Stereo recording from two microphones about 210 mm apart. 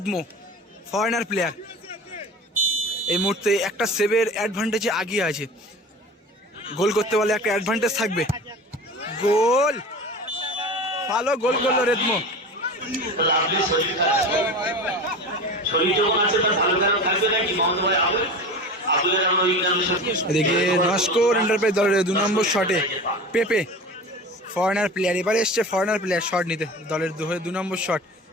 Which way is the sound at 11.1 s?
5° right (ahead or behind).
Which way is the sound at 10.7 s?
15° right (ahead or behind).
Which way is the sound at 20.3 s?
Centre (ahead or behind).